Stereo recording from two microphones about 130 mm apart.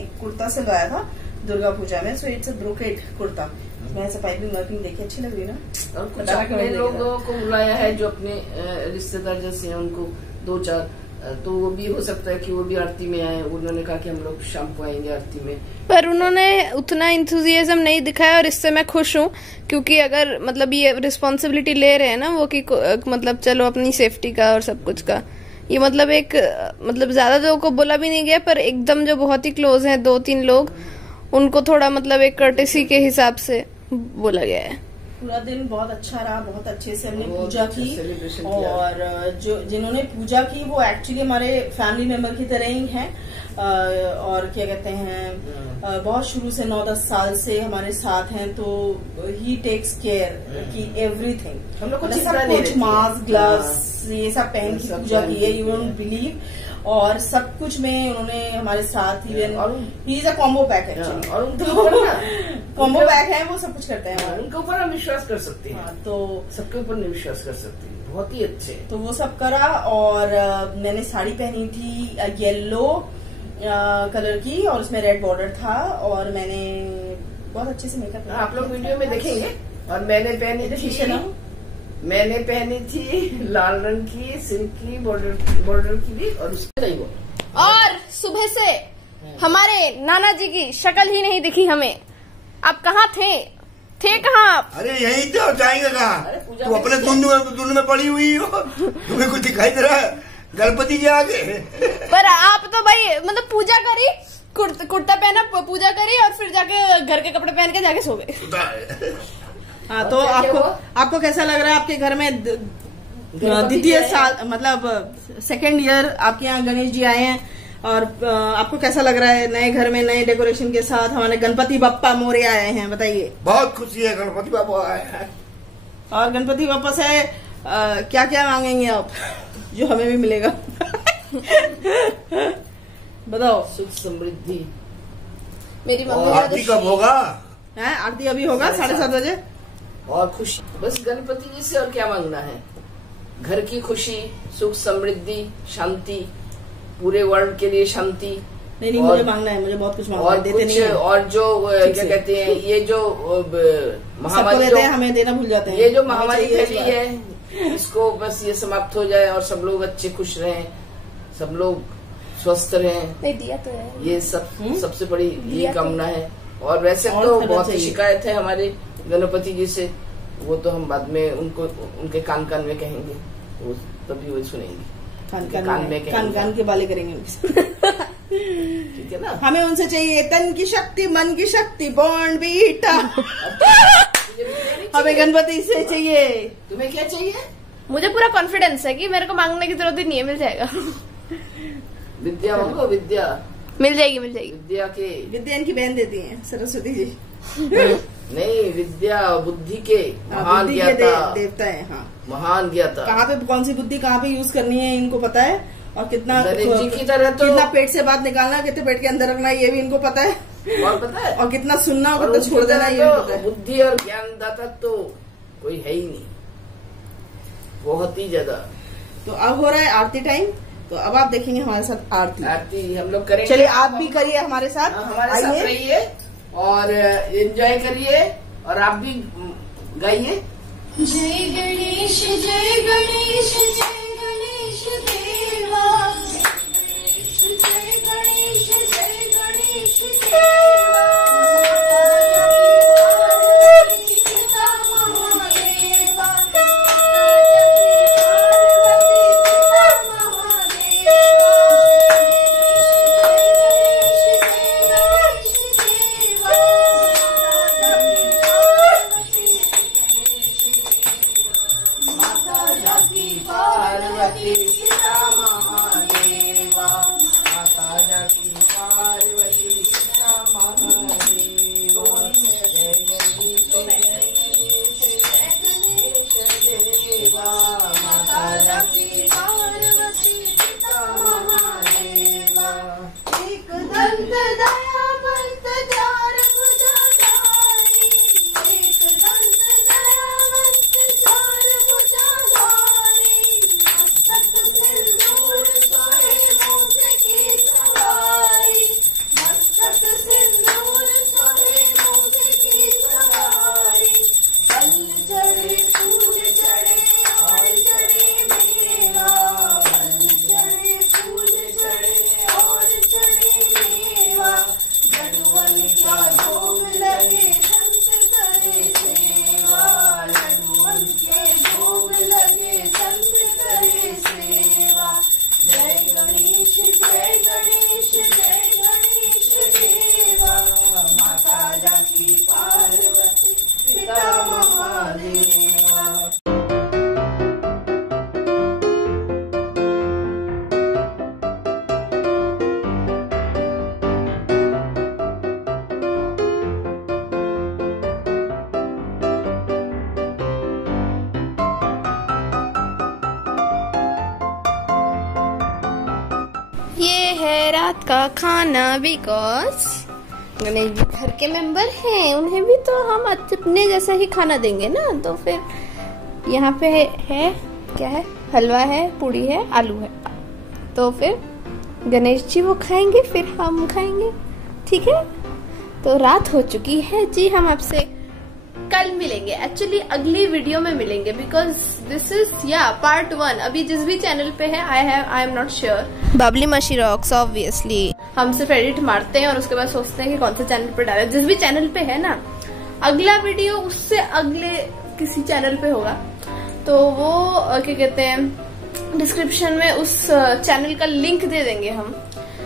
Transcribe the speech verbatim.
कुर्ता सिलवाया था दुर्गा पूजा में, so it's a brocade kurta. मैं ऐसा पाइपिंग वर्किंग देखी, अच्छी लग रही ना। और कुछ अपने लोगों को बुलाया है जो अपने रिश्तेदार जैसे हैं, उनको दो चार, तो वो भी हो सकता है कि वो भी आरती में आए। उन्होंने कहा कि हम लोग शाम को आएंगे आरती में, पर उन्होंने उतना इंथुजियाज्म नहीं दिखाया और इससे मैं खुश हूँ, क्योंकि अगर मतलब ये रिस्पॉन्सिबिलिटी ले रहे हैं ना वो कि मतलब चलो अपनी सेफ्टी का और सब कुछ का, ये मतलब एक मतलब ज्यादा लोगों को बोला भी नहीं गया, पर एकदम जो बहुत ही क्लोज हैं दो तीन लोग, उनको थोड़ा मतलब एक कर्टेसी के हिसाब से बोला गया है। पूरा दिन बहुत अच्छा रहा, बहुत अच्छे से हमने पूजा की, और जो जिन्होंने पूजा की वो एक्चुअली हमारे फैमिली मेंबर की तरह ही हैं, और क्या कहते हैं बहुत शुरू से नौ दस साल से हमारे साथ हैं, तो ही टेक्स केयर की एवरीथिंग। हम लोग कुछ मास्क ग्लव्स ये सब पहन की पूजा की है, यू डोंट बिलीव, और सब कुछ में उन्होंने हमारे साथ even he is a combo pack actually, और कॉम्बो पैक है, वो सब कुछ करते हैं। उनके ऊपर हम विश्वास कर सकते हैं, हाँ, तो सबके ऊपर नहीं विश्वास कर सकते, बहुत ही अच्छे। तो वो सब करा, और मैंने साड़ी पहनी थी येलो कलर की और उसमें रेड बॉर्डर था, और मैंने बहुत अच्छे से मेकअप, आप लोग वीडियो में देखेंगे। और मैंने पहनी थी मैंने पहनी थी लाल रंग की सिल्की बॉर्डर बॉर्डर की भी, और उसके वो और सुबह से हमारे नाना जी की शक्ल ही नहीं दिखी हमें। आप कहाँ थे थे कहाँ आप? अरे यही तो जाएंगे कहाँ, तू अपने धुंध में पड़ी हुई हो, तुम्हें कुछ दिखाई दे रहा है गणपति जी आगे। पर आप तो भाई मतलब पूजा करी, कुर्ता पहना, पूजा करी, और फिर जाके घर के कपड़े पहन के जाके सो गए। हाँ, तो आपको आपको कैसा लग रहा है आपके घर में द्वितीय साल मतलब सेकेंड ईयर आपके यहाँ गणेश जी आए हैं, और आपको कैसा लग रहा है नए घर में नए डेकोरेशन के साथ हमारे गणपति बप्पा मोरे आए हैं? बताइए। बहुत खुशी है, गणपति बापा आए हैं, और गणपति बापा से आ, क्या क्या मांगेंगे आप जो हमें भी मिलेगा? बताओ। सुख समृद्धि। मेरी मम्मी आरती कब होगा? है आरती अभी होगा साढ़े सात बजे, और खुशी बस गणपति जी से और क्या मांगना है? घर की खुशी, सुख समृद्धि, शांति, पूरे वर्ल्ड के लिए शांति। नहीं नहीं, मुझे मांगना है, मुझे बहुत कुछ मांगना है, देते नहीं है। और जो क्या कहते हैं ये जो महामारी जो हमें देना भूल जाते हैं, ये जो महामारी फैली है, इसको बस ये समाप्त हो जाए और सब लोग अच्छे खुश रहें, सब लोग स्वस्थ रहें। नहीं दिया तो है, ये सब सबसे बड़ी ये कामना है। और वैसे तो बहुत ही शिकायत है हमारे गणपति जी से, वो तो हम बाद में उनको उनके कान कान में कहेंगे, वो तभी वो सुनेंगे, कान कान, कान में कान कान के बाले करेंगे ठीक है ना। हमें उनसे चाहिए तन की शक्ति, मन की शक्ति, बॉन्ड बीटा। हमें गणपति से चाहिए। तुम्हें क्या चाहिए? मुझे पूरा कॉन्फिडेंस है कि मेरे को मांगने की जरूरत ही नहीं है, मिल जाएगा। विद्या मांगो, विद्या मिल जाएगी, मिल जाएगी। विद्या के विद्या इनकी बहन देती है सरस्वती जी। नहीं, विद्या बुद्धि के महान ज्ञाता देवता है। हाँ, महान ज्ञाता। कहाँ पे कौन सी बुद्धि कहाँ पे यूज करनी है इनको पता है, और कितना जी की तरह तो कितना पेट से बात निकालना, कितने पेट के अंदर रखना ये भी इनको पता है, और पता है, और कितना सुनना और कितना छोड़ देना ये भी पता है। बुद्धि और ज्ञान दाता तो कोई है ही नहीं। बहुत ही ज्यादा। तो अब हो रहा है आरती टाइम, तो अब आप देखेंगे हमारे साथ आरती आरती हम लोग करेंगे। चलिए आप भी करिए हमारे साथ, हमारे साथ रहिए और एंजॉय करिए और आप भी गाइए। जय गणेश जय गणेश जय गणेश देवा, जय गणेश जय गणेश देवा, ये है रात का खाना, बिकॉज गणेश जी घर के मेंबर हैं, उन्हें भी तो हम अपने जैसा ही खाना देंगे ना। तो फिर यहाँ पे है, है क्या है, हलवा है, पूड़ी है, आलू है, तो फिर गणेश जी वो खाएंगे, फिर हम खाएंगे, ठीक है। तो रात हो चुकी है जी, हम आपसे कल मिलेंगे, एक्चुअली अगली वीडियो में मिलेंगे, बिकॉज दिस इज या पार्ट वन। अभी जिस भी चैनल पे है, I have I am not sure, Babli मशी रॉक्स ऑब्वियसली। हम सिर्फ एडिट मारते हैं और उसके बाद सोचते हैं कि कौन सा चैनल पे डाले। जिस भी चैनल पे है ना, अगला वीडियो उससे अगले किसी चैनल पे होगा, तो वो क्या कहते हैं, डिस्क्रिप्शन में उस चैनल का लिंक दे देंगे हम।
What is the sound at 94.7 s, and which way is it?
A man's voice, centre (ahead or behind).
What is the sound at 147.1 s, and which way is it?
Speech, 10° right (ahead or behind).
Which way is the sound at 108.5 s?
Centre (ahead or behind).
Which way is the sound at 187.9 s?
10° right (ahead or behind).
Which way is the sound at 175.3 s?
60° right (ahead or behind).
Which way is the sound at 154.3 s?
55° right (ahead or behind).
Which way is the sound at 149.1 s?
65° right (ahead or behind).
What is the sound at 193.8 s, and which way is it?
A woman's voice, 5° left (ahead or behind).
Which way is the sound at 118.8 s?
Centre (ahead or behind).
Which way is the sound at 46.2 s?
25° right (ahead or behind).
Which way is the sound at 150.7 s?
10° right (ahead or behind).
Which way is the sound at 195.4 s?
90° right.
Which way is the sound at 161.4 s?
5° right (ahead or behind).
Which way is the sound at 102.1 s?
15° left (ahead or behind).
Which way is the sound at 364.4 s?
35° right (ahead or behind).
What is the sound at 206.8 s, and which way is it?
A woman's voice, centre (ahead or behind).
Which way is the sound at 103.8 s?
30° left (ahead or behind).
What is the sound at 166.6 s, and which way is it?
A woman's voice, 10° right (ahead or behind).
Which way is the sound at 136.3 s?
Centre (ahead or behind).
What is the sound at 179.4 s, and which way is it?
A woman's voice, 60° right (ahead or behind).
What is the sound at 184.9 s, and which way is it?
Speech, centre (ahead or behind).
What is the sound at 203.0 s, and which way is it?
A woman's voice, 70° right (ahead or behind).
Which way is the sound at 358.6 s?
25° right (ahead or behind).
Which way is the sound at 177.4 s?
20° left (ahead or behind).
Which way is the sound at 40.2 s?
25° right (ahead or behind).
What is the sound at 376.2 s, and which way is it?
A woman's voice, 60° right (ahead or behind).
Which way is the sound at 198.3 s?
5° left (ahead or behind).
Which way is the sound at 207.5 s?
90° right.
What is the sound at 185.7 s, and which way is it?
A woman's voice, 15° right (ahead or behind).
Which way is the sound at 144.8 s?
5° right (ahead or behind).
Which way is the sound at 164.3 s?
5° right (ahead or behind).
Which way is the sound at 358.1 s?
15° right (ahead or behind).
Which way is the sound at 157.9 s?
10° right (ahead or behind).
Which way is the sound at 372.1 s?
50° right (ahead or behind).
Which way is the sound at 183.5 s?
90° right.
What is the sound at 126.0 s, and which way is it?
Speech, 10° right (ahead or behind).